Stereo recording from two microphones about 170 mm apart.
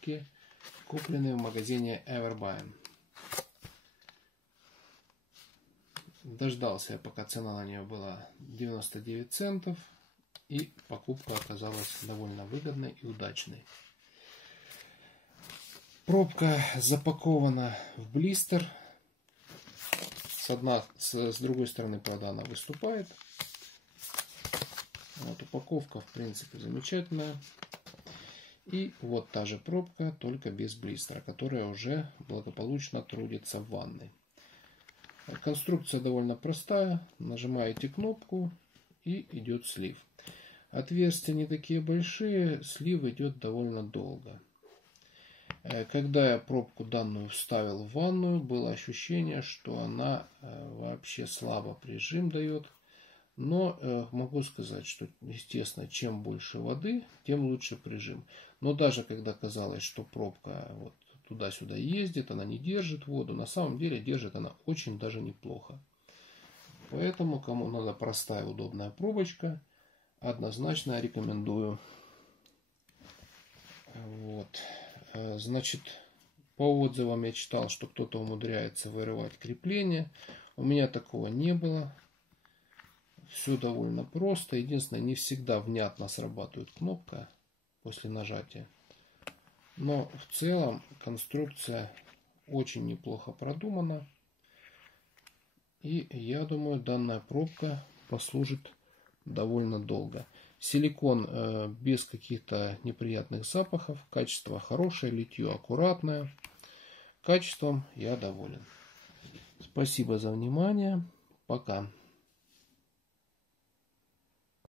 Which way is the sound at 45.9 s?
45° left (ahead or behind).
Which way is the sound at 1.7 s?
45° left (ahead or behind).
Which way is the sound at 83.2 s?
45° left (ahead or behind).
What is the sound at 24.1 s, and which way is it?
Shuffling cards, 20° left (ahead or behind).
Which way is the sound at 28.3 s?
45° left (ahead or behind).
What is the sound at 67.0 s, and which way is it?
Speech, 45° left (ahead or behind).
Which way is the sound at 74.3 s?
50° left (ahead or behind).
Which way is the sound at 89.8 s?
45° left (ahead or behind).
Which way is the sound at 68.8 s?
45° left (ahead or behind).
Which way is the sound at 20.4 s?
40° left (ahead or behind).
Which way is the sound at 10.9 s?
45° left (ahead or behind).